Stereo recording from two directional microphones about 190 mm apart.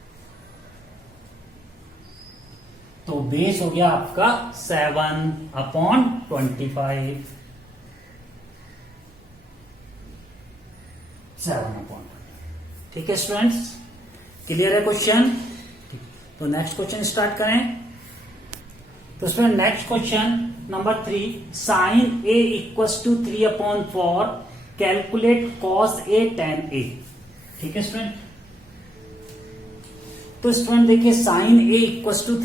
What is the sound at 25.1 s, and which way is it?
Speech, centre (ahead or behind).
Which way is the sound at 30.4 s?
15° left (ahead or behind).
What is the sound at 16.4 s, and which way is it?
A woman's voice, 15° left (ahead or behind).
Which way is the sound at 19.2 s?
15° right (ahead or behind).